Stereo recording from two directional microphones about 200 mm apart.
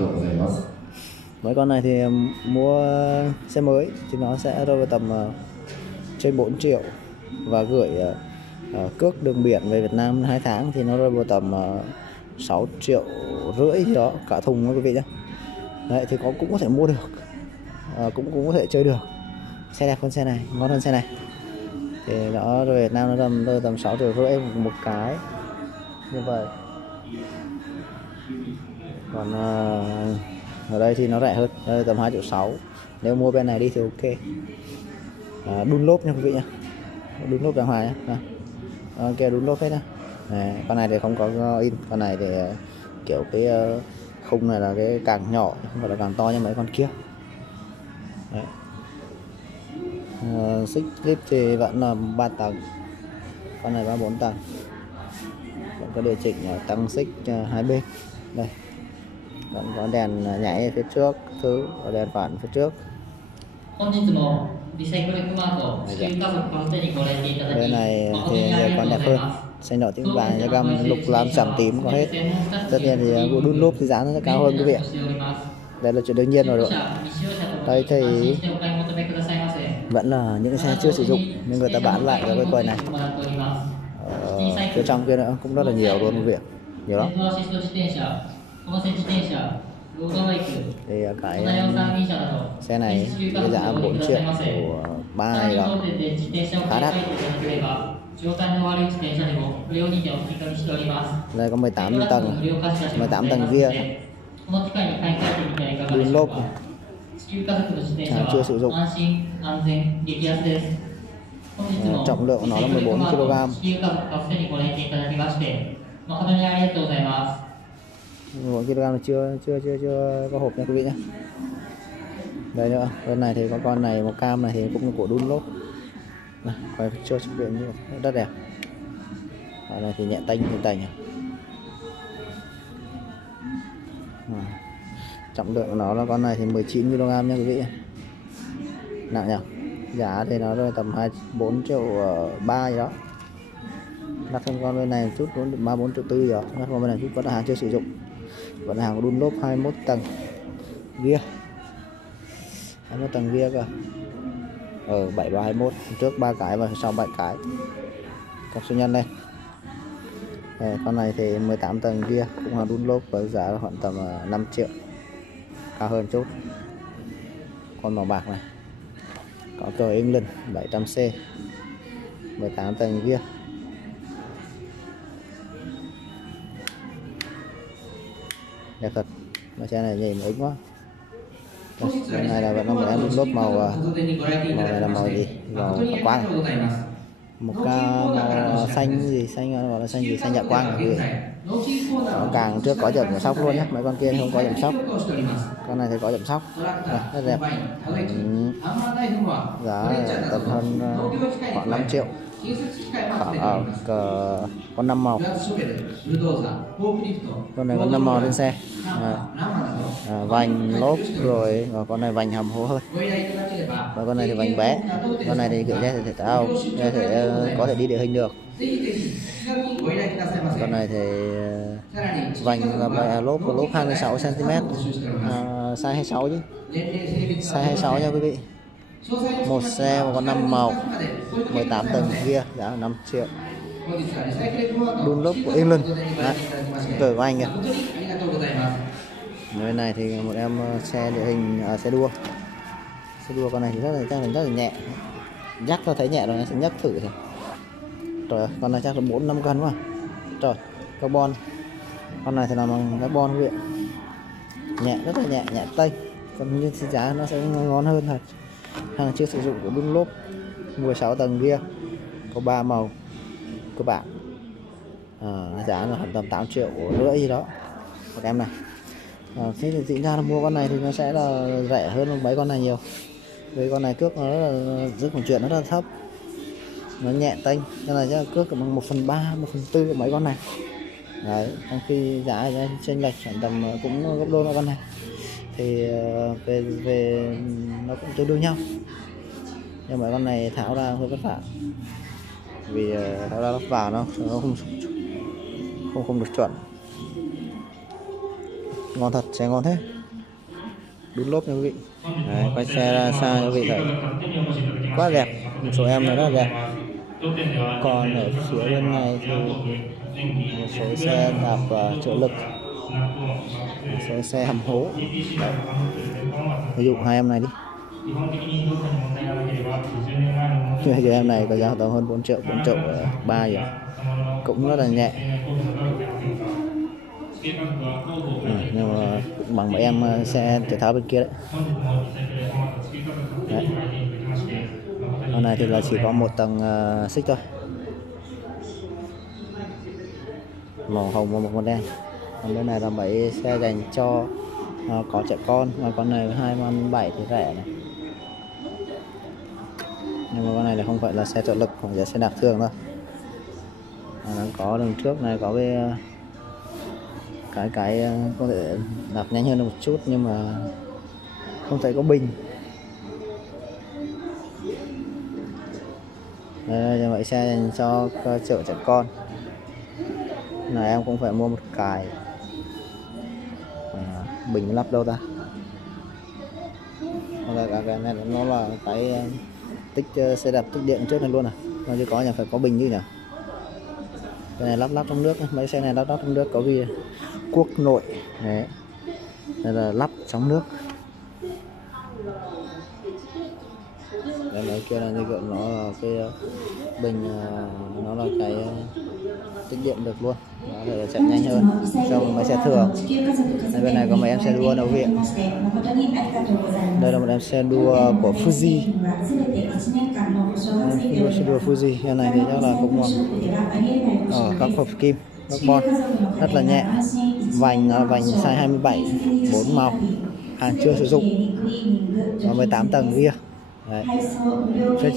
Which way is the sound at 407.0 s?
20° left (ahead or behind).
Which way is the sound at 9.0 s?
30° left (ahead or behind).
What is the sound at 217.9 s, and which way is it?
Speech, 5° right (ahead or behind).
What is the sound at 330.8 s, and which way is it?
Speech, 35° left (ahead or behind).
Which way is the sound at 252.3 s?
15° left (ahead or behind).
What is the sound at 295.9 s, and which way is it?
A man's voice, 5° right (ahead or behind).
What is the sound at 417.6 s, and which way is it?
Speech, 40° left (ahead or behind).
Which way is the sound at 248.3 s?
30° left (ahead or behind).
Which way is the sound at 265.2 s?
25° left (ahead or behind).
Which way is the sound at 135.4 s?
15° left (ahead or behind).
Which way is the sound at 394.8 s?
25° left (ahead or behind).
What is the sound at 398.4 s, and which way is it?
Speech, 25° left (ahead or behind).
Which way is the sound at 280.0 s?
20° left (ahead or behind).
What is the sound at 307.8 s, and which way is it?
A man's voice, 30° right (ahead or behind).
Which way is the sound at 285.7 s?
35° left (ahead or behind).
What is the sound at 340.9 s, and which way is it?
Speech, 20° left (ahead or behind).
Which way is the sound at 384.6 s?
45° left (ahead or behind).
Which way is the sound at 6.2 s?
30° left (ahead or behind).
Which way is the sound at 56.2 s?
25° left (ahead or behind).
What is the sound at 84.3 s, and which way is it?
A man's voice, 25° left (ahead or behind).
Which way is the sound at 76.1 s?
25° left (ahead or behind).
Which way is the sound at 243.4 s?
20° left (ahead or behind).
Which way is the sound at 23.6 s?
25° left (ahead or behind).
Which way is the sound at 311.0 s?
30° right (ahead or behind).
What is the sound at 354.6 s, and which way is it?
Speech, 10° left (ahead or behind).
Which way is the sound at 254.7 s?
25° left (ahead or behind).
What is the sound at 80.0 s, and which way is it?
Speech, 25° left (ahead or behind).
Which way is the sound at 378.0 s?
35° left (ahead or behind).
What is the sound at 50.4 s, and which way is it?
Speech, 30° left (ahead or behind).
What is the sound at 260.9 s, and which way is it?
Speech, 20° left (ahead or behind).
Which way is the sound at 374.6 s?
15° left (ahead or behind).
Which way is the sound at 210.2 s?
5° right (ahead or behind).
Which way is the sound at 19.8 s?
35° left (ahead or behind).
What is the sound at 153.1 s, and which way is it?
Speech, 40° left (ahead or behind).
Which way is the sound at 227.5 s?
5° left (ahead or behind).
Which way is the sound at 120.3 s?
25° left (ahead or behind).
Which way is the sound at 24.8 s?
15° left (ahead or behind).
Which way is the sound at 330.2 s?
35° left (ahead or behind).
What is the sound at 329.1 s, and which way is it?
A man's voice, 45° left (ahead or behind).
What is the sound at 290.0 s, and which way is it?
Music, 35° left (ahead or behind).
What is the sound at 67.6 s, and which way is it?
Speech, 30° left (ahead or behind).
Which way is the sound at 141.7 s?
25° left (ahead or behind).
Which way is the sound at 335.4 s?
40° left (ahead or behind).